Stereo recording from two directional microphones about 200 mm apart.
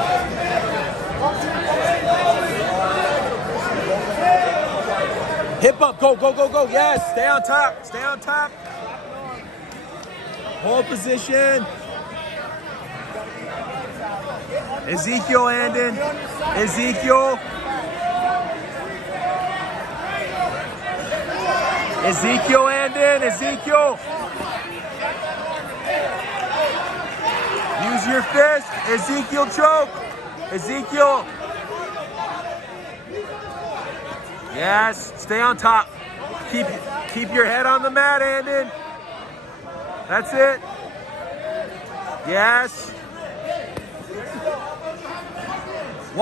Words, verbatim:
Hip up, go, go, go, go. Yes, stay on top, stay on top. Hold position. Ezekiel, Andon. Ezekiel. Ezekiel, Andon. Ezekiel. Use your fist. Ezekiel, choke. Ezekiel. Yes, stay on top. Keep, keep your head on the mat, Andon. That's it. Yes.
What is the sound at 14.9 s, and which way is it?
A man's voice, 15° left (ahead or behind).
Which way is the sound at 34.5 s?
5° left (ahead or behind).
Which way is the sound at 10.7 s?
40° left (ahead or behind).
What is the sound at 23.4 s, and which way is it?
A man's voice, 10° left (ahead or behind).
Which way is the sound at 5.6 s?
35° left (ahead or behind).